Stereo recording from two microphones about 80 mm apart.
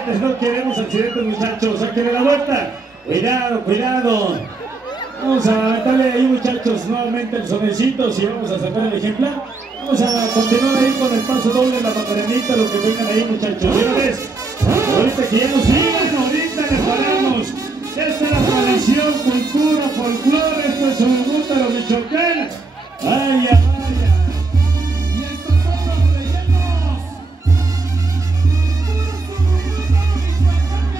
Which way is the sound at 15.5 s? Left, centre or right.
Right.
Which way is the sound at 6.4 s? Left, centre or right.
Right.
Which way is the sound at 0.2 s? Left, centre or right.
Right.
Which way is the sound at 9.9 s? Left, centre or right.
Right.